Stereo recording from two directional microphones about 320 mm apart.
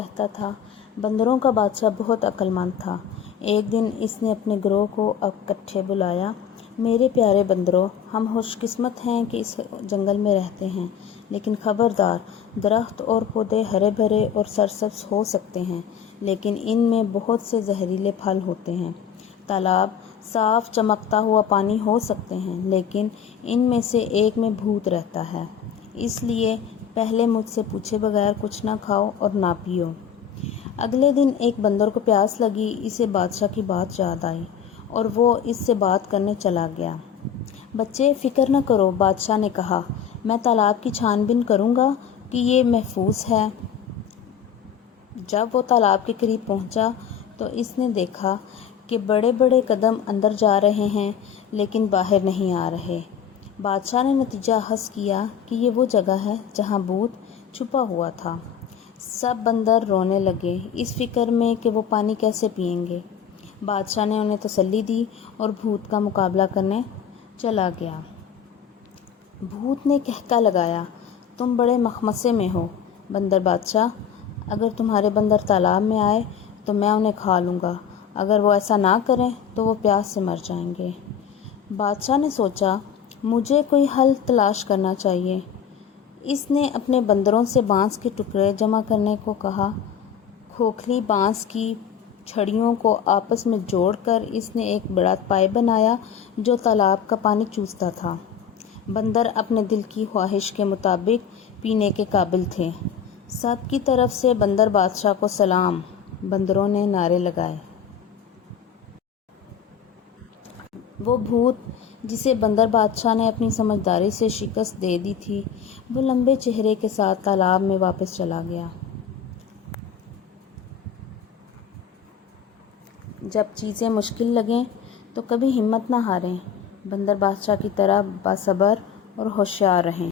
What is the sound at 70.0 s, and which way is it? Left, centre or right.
A woman's voice, left.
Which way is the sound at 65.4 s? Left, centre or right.
Centre.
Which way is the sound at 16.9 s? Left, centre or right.
Centre.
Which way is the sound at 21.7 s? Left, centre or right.
Centre.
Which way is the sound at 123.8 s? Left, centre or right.
Centre.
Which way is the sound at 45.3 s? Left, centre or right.
Left.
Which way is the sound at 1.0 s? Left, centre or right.
Centre.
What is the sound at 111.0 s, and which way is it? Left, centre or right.
A woman's voice, centre.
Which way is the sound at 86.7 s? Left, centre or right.
Centre.